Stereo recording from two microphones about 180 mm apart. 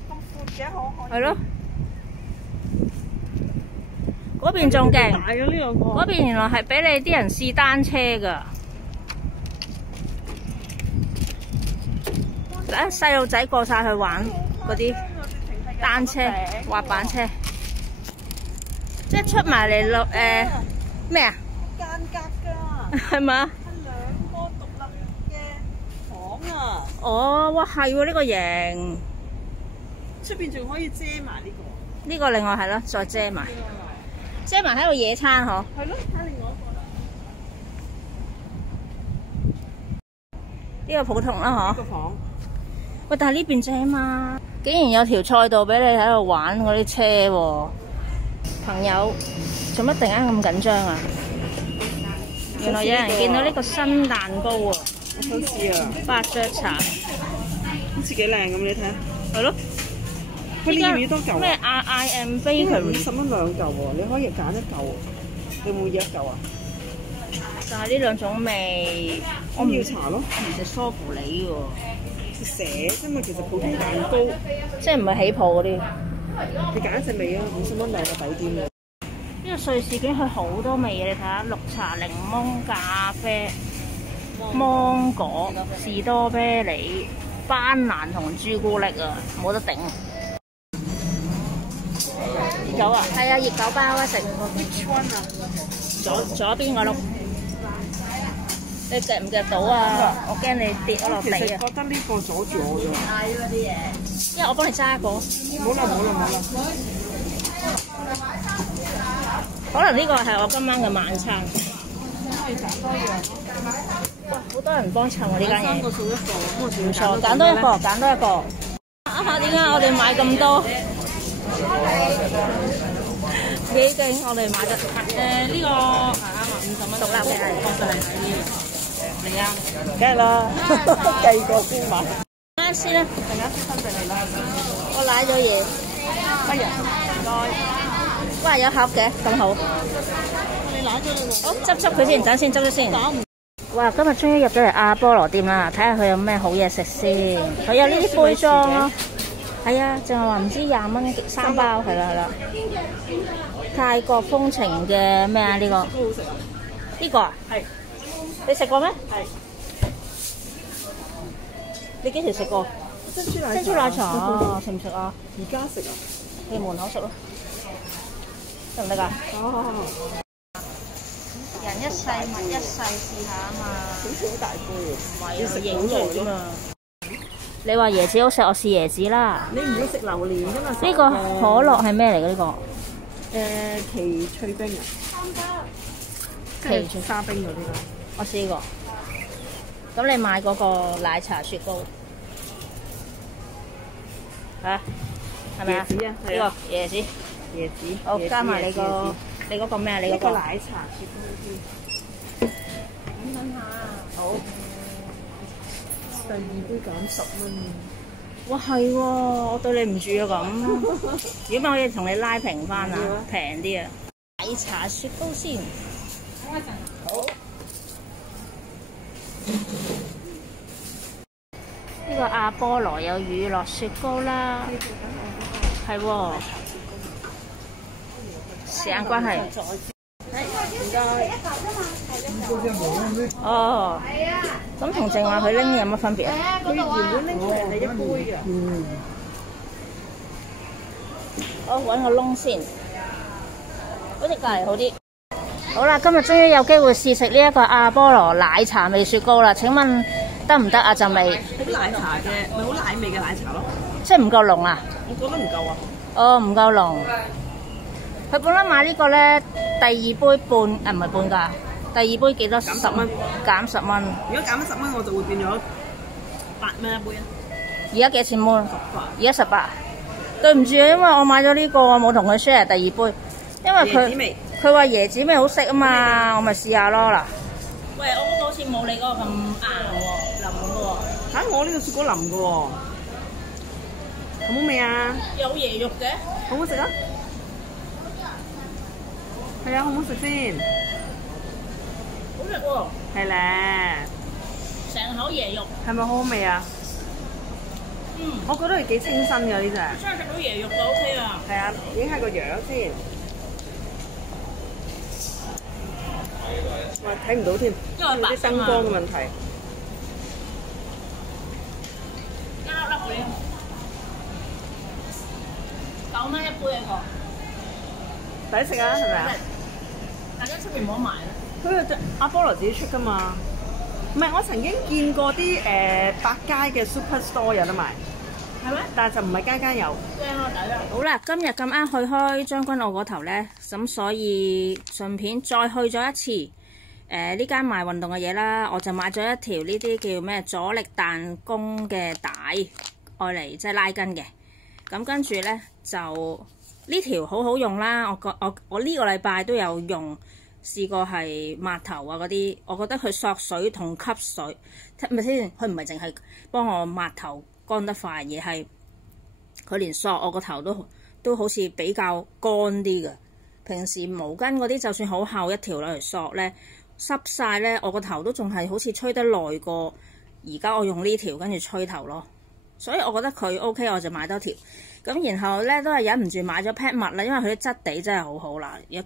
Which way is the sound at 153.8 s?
15° right (ahead or behind).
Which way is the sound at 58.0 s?
45° right (ahead or behind).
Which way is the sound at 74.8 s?
20° right (ahead or behind).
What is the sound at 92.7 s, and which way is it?
Speech, 40° right (ahead or behind).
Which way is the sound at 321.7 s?
30° right (ahead or behind).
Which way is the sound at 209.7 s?
Centre (ahead or behind).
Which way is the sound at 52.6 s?
5° right (ahead or behind).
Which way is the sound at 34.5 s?
30° right (ahead or behind).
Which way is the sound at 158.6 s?
5° right (ahead or behind).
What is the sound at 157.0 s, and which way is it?
Speech, 20° right (ahead or behind).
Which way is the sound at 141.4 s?
35° right (ahead or behind).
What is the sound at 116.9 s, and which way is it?
Speech, 25° right (ahead or behind).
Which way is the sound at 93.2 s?
20° right (ahead or behind).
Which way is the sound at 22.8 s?
Centre (ahead or behind).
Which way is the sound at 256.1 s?
25° right (ahead or behind).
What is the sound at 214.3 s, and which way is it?
Speech, 25° right (ahead or behind).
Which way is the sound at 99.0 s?
25° right (ahead or behind).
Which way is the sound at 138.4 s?
20° right (ahead or behind).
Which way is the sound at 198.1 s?
15° right (ahead or behind).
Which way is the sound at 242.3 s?
30° right (ahead or behind).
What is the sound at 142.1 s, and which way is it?
Speech, 35° right (ahead or behind).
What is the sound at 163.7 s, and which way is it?
Speech, 5° right (ahead or behind).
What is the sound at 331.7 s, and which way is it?
Speech, 10° right (ahead or behind).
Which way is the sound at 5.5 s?
35° left (ahead or behind).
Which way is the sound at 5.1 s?
55° left (ahead or behind).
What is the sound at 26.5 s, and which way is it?
Speech, 30° right (ahead or behind).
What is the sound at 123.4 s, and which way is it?
Speech, 25° right (ahead or behind).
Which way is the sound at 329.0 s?
30° right (ahead or behind).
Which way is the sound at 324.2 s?
25° right (ahead or behind).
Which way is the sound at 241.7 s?
20° right (ahead or behind).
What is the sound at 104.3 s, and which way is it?
Speech, 25° right (ahead or behind).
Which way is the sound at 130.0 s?
30° right (ahead or behind).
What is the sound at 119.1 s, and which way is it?
Speech, 30° right (ahead or behind).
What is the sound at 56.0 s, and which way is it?
Speech, centre (ahead or behind).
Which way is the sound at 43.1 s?
30° right (ahead or behind).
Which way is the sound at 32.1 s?
10° right (ahead or behind).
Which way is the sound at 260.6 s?
20° right (ahead or behind).